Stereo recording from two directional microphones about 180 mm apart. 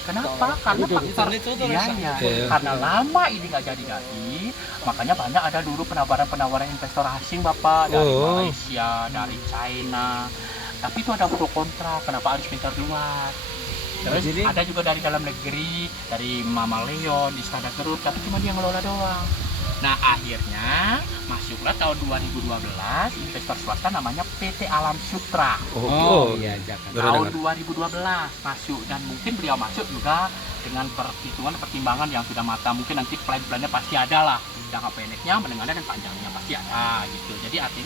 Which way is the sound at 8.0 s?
15° right (ahead or behind).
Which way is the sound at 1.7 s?
Centre (ahead or behind).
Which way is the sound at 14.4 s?
35° right (ahead or behind).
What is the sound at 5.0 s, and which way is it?
Speech, centre (ahead or behind).